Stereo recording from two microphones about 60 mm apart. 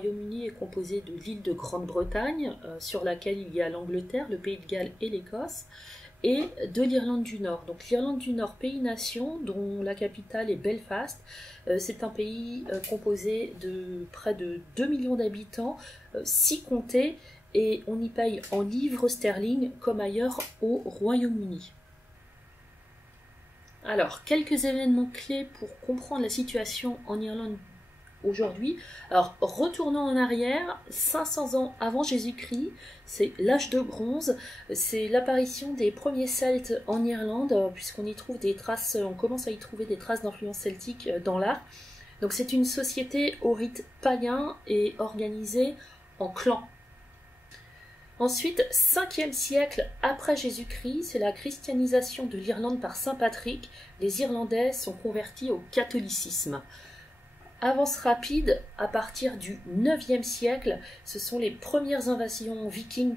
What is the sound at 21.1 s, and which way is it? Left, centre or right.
A woman's voice, centre.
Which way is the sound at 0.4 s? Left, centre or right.
Centre.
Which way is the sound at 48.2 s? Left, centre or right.
Centre.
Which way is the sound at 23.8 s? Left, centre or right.
Centre.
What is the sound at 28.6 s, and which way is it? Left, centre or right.
A woman's voice, centre.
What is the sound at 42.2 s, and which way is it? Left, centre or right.
Speech, centre.